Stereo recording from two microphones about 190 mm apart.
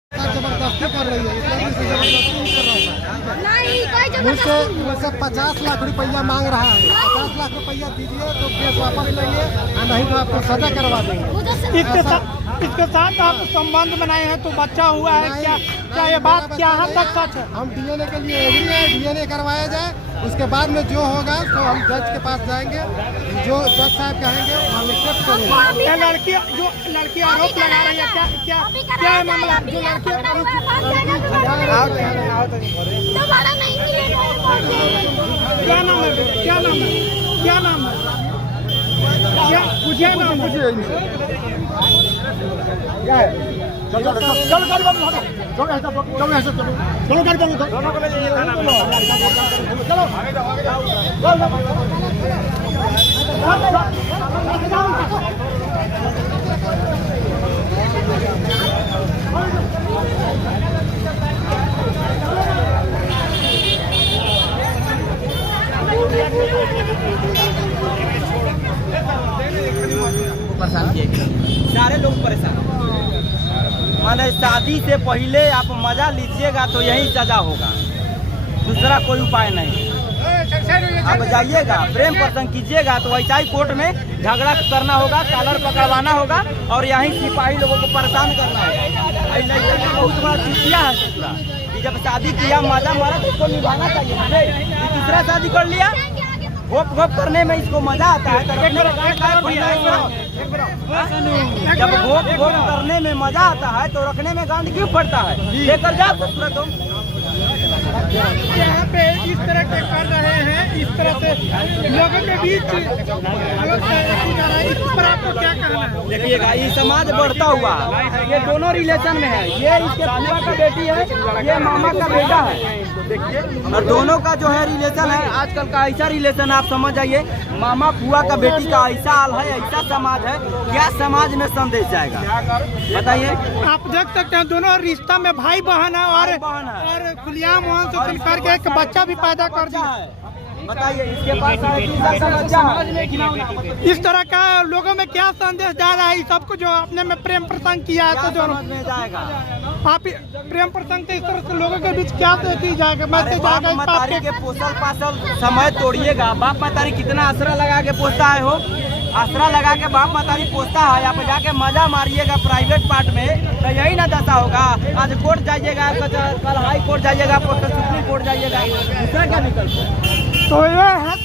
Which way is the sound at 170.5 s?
15° left (ahead or behind).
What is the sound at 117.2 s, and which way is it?
Speech, 20° left (ahead or behind).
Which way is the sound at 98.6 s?
45° left (ahead or behind).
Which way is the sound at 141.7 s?
30° right (ahead or behind).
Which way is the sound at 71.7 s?
60° left (ahead or behind).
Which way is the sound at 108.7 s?
55° left (ahead or behind).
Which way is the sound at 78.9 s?
10° left (ahead or behind).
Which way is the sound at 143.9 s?
55° left (ahead or behind).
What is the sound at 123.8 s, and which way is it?
Speech, 15° left (ahead or behind).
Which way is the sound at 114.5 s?
55° left (ahead or behind).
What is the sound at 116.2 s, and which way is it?
Speech, 50° left (ahead or behind).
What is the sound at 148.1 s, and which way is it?
Speech, 20° left (ahead or behind).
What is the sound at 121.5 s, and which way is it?
Speech, 10° left (ahead or behind).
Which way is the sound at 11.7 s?
40° left (ahead or behind).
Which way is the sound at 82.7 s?
5° left (ahead or behind).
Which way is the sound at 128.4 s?
15° left (ahead or behind).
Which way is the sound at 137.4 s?
50° left (ahead or behind).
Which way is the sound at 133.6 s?
55° left (ahead or behind).